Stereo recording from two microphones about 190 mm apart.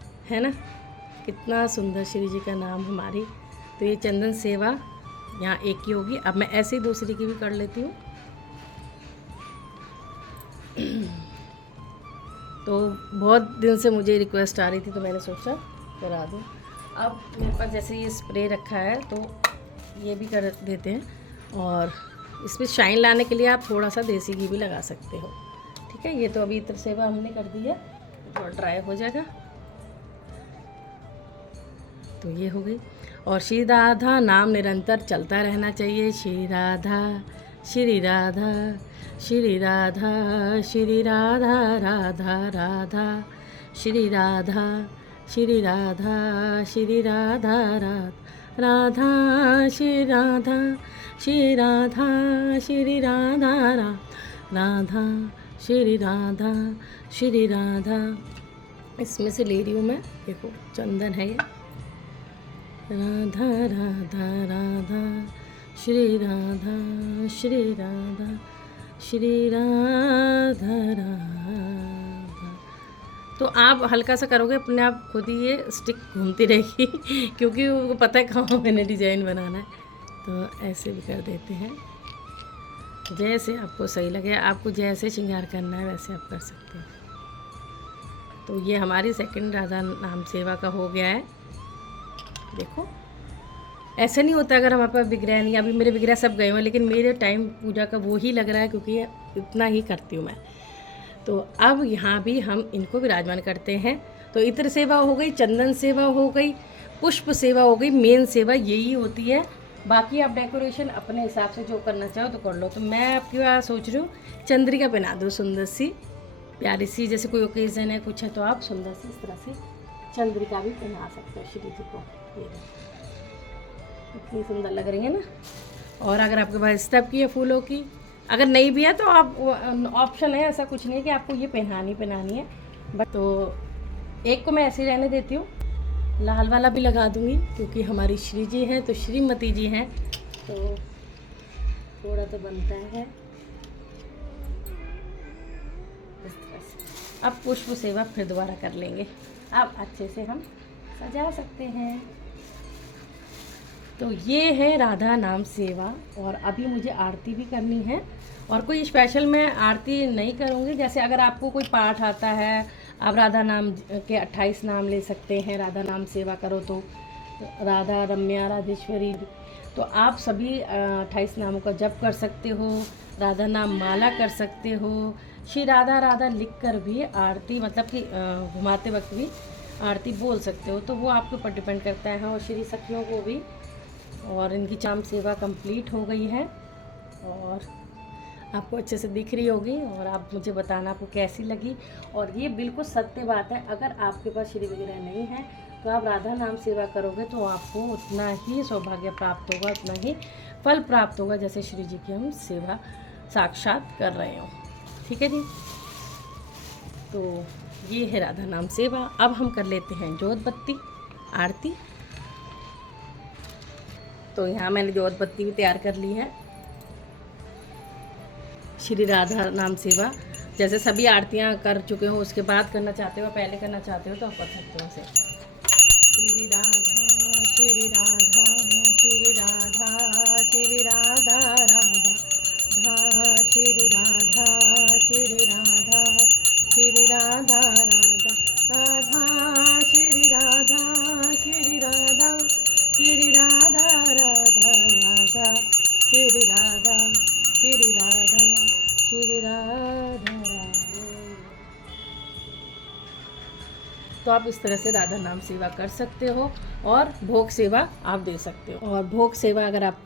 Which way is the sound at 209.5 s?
65° left (ahead or behind).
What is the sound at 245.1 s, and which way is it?
Jingle bell, 40° left (ahead or behind).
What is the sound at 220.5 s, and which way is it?
A woman's voice, 50° left (ahead or behind).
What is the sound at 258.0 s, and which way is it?
A woman's voice, 25° left (ahead or behind).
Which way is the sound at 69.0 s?
65° left (ahead or behind).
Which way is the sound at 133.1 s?
70° left (ahead or behind).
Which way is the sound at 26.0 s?
60° left (ahead or behind).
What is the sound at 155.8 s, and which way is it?
A woman's voice, 45° left (ahead or behind).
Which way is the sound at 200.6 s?
65° left (ahead or behind).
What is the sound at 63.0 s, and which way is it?
Music, 55° left (ahead or behind).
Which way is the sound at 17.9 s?
65° left (ahead or behind).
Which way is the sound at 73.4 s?
65° left (ahead or behind).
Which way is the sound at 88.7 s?
70° left (ahead or behind).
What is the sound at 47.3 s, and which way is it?
Music, 65° left (ahead or behind).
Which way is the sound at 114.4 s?
55° left (ahead or behind).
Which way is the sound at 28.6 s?
65° left (ahead or behind).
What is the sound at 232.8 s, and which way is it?
Music, 35° left (ahead or behind).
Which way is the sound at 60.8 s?
55° left (ahead or behind).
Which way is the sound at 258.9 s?
40° left (ahead or behind).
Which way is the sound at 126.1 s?
70° left (ahead or behind).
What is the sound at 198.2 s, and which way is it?
A woman's voice, 65° left (ahead or behind).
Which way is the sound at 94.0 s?
50° left (ahead or behind).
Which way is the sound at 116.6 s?
60° left (ahead or behind).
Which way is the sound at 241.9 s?
55° left (ahead or behind).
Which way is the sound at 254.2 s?
55° left (ahead or behind).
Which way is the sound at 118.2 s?
65° left (ahead or behind).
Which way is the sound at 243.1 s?
55° left (ahead or behind).